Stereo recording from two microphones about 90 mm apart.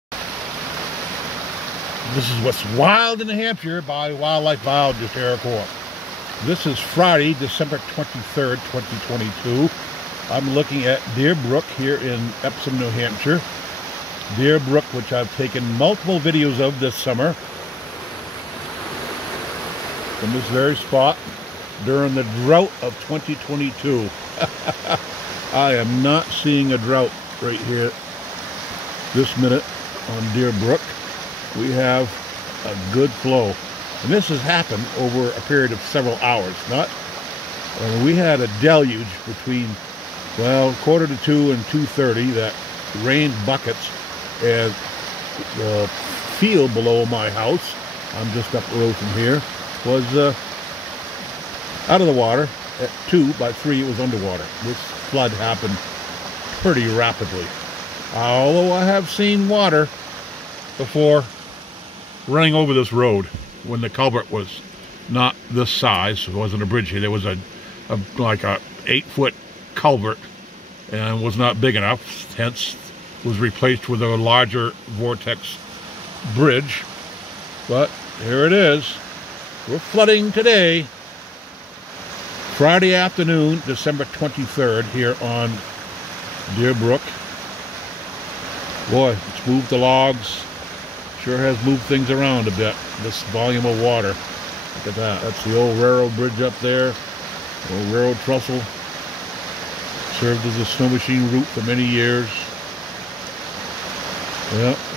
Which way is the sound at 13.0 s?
20° right (ahead or behind).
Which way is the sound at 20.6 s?
30° right (ahead or behind).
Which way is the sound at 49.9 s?
25° right (ahead or behind).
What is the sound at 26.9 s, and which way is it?
Speech, 50° right (ahead or behind).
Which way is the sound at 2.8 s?
15° right (ahead or behind).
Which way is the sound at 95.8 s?
50° right (ahead or behind).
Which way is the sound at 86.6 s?
20° right (ahead or behind).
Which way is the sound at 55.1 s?
20° right (ahead or behind).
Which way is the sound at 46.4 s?
25° right (ahead or behind).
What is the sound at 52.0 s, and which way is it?
Speech, 55° left (ahead or behind).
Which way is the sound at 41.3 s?
35° right (ahead or behind).